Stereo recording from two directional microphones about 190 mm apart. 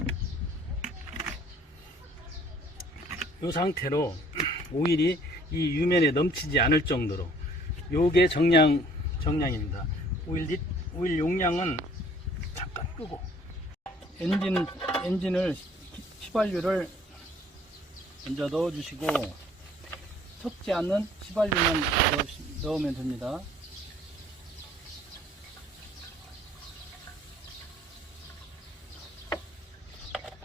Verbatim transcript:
이 상태로 오일이 이 유면에 넘치지 않을 정도로, 요게 정량, 정량입니다. 오일, 오일 용량은 잠깐 끄고, 엔진, 엔진을, 휘발유를 먼저 넣어 주시고, 섞지 않는 휘발유만 넣으면 됩니다.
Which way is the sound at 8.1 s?
60° left (ahead or behind).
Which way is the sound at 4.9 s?
60° left (ahead or behind).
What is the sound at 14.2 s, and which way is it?
Speech, 5° left (ahead or behind).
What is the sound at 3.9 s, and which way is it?
Speech, 15° left (ahead or behind).